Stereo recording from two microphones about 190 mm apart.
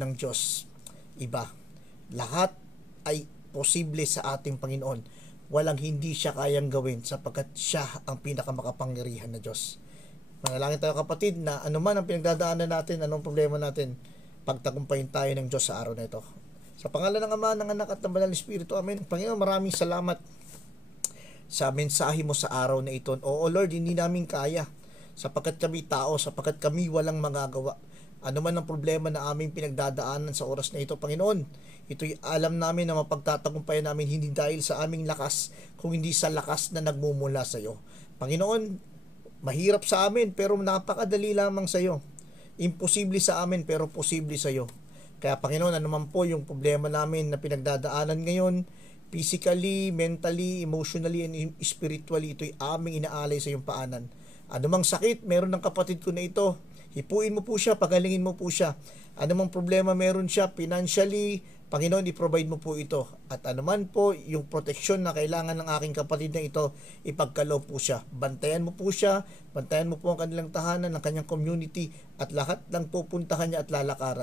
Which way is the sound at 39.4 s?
5° left (ahead or behind).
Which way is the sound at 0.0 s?
5° left (ahead or behind).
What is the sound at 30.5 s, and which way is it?
Speech, 5° left (ahead or behind).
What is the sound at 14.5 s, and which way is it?
A man's voice, 5° left (ahead or behind).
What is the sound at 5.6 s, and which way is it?
A man's voice, 5° left (ahead or behind).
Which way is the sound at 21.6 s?
5° left (ahead or behind).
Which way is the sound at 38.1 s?
5° left (ahead or behind).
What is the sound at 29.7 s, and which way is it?
Speech, 25° left (ahead or behind).